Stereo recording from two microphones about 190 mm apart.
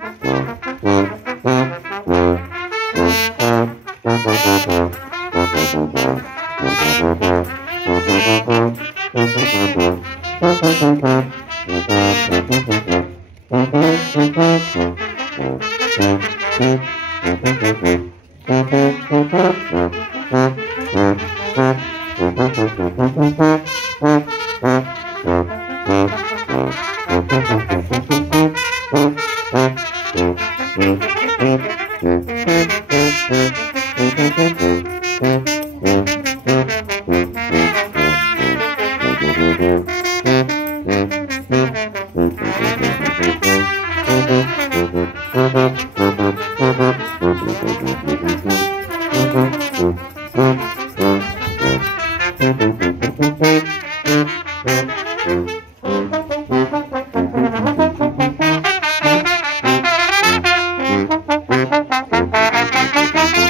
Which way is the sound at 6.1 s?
10° left (ahead or behind).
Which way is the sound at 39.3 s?
70° left (ahead or behind).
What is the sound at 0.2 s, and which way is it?
Brass instrument, 20° right (ahead or behind).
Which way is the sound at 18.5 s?
40° left (ahead or behind).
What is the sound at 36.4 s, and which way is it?
Music, 50° left (ahead or behind).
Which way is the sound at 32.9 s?
60° left (ahead or behind).